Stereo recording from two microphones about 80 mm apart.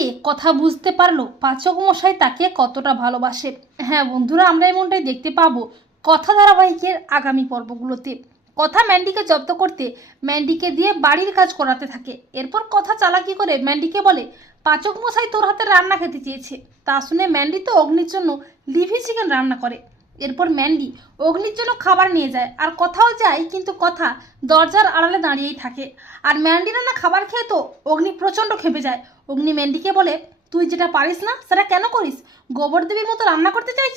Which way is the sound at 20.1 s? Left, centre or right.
Right.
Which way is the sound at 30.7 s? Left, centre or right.
Right.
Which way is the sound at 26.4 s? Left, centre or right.
Right.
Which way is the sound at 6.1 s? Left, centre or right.
Right.